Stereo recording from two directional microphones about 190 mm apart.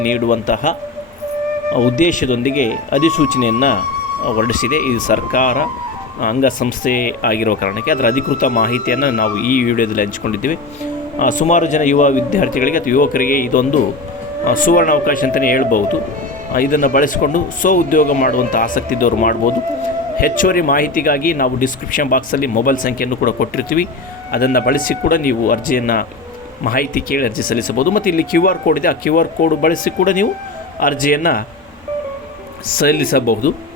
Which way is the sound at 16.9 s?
45° left (ahead or behind).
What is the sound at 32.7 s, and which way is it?
Speech, 50° left (ahead or behind).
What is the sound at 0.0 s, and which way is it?
Speech, 45° left (ahead or behind).